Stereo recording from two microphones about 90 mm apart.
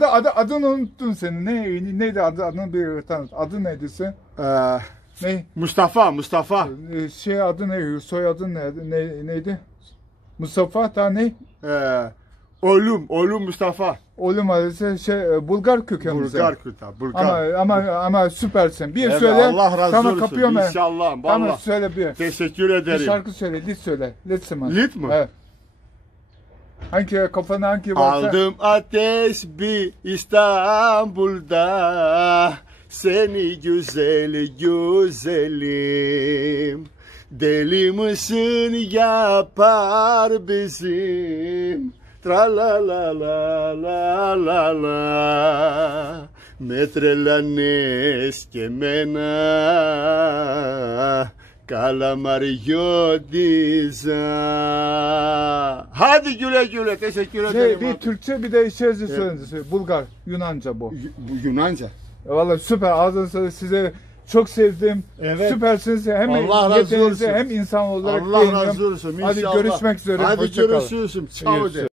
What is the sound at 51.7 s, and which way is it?
Speech, 15° right (ahead or behind).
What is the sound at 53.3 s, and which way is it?
Mantra, 30° right (ahead or behind).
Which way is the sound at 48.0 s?
30° right (ahead or behind).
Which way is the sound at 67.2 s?
40° left (ahead or behind).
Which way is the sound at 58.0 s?
35° left (ahead or behind).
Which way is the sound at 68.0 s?
45° right (ahead or behind).